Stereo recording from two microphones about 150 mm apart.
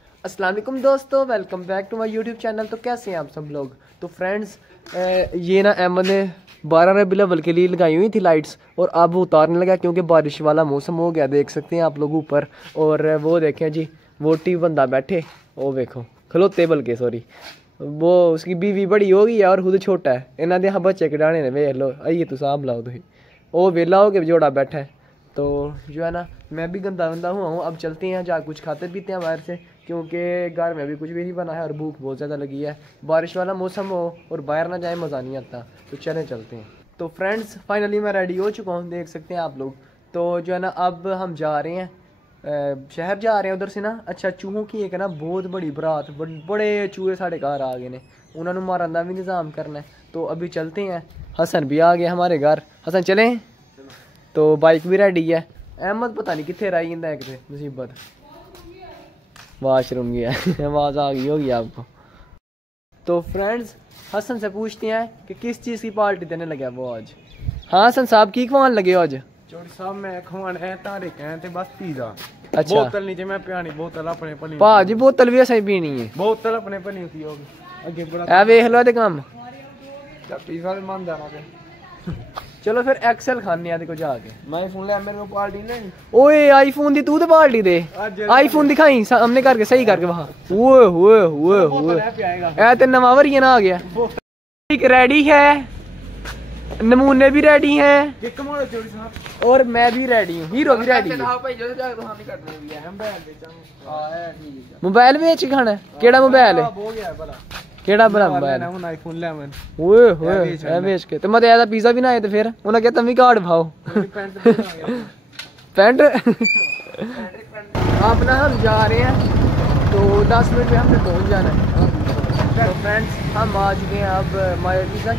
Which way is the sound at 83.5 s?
5° left (ahead or behind).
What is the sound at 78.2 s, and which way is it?
Speech, centre (ahead or behind).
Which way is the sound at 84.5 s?
35° left (ahead or behind).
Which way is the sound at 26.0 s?
5° left (ahead or behind).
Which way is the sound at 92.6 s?
Centre (ahead or behind).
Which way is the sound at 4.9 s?
20° left (ahead or behind).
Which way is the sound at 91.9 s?
70° right (ahead or behind).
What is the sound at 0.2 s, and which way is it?
Speech, centre (ahead or behind).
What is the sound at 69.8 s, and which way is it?
Speech, 10° left (ahead or behind).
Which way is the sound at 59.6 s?
10° right (ahead or behind).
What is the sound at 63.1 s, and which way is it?
Speech, centre (ahead or behind).